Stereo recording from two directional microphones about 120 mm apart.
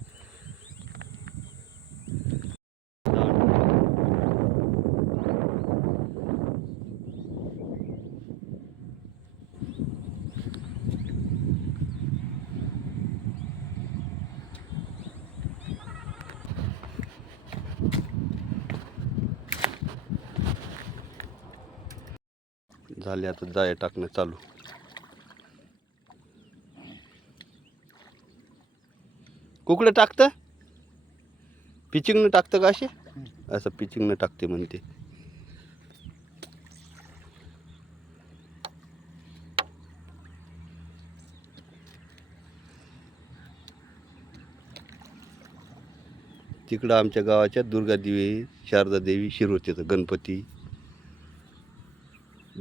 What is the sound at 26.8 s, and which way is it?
Wild animals, 40° left (ahead or behind).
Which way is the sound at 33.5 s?
10° left (ahead or behind).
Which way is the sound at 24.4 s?
35° left (ahead or behind).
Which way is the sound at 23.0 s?
5° right (ahead or behind).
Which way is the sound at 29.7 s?
5° left (ahead or behind).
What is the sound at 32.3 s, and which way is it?
Speech, centre (ahead or behind).